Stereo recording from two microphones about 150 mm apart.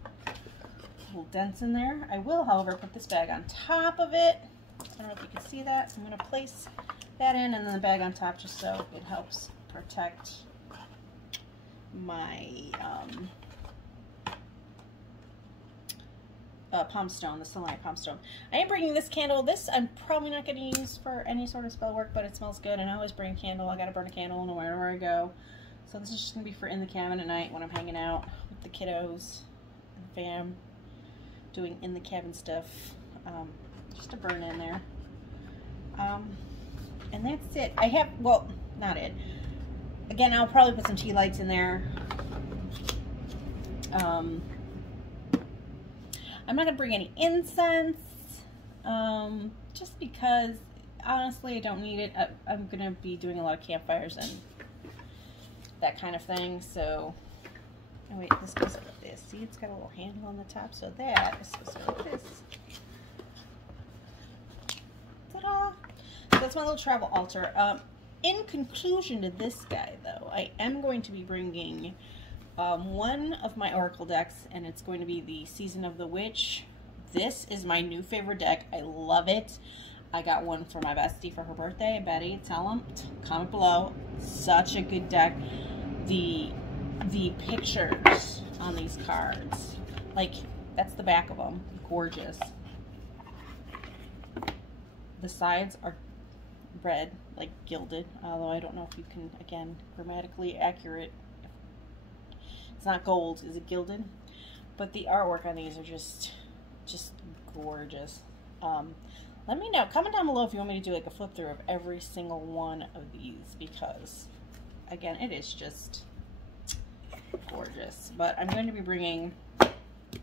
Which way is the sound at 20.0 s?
40° left (ahead or behind).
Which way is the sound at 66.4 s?
40° left (ahead or behind).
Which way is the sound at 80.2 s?
35° left (ahead or behind).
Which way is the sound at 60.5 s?
50° left (ahead or behind).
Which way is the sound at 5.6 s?
35° left (ahead or behind).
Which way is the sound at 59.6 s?
60° left (ahead or behind).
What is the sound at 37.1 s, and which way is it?
Speech, 35° left (ahead or behind).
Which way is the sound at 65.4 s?
45° left (ahead or behind).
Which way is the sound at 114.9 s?
40° left (ahead or behind).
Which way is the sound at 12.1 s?
50° left (ahead or behind).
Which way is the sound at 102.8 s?
35° left (ahead or behind).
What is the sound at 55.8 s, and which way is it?
A woman's voice, 40° left (ahead or behind).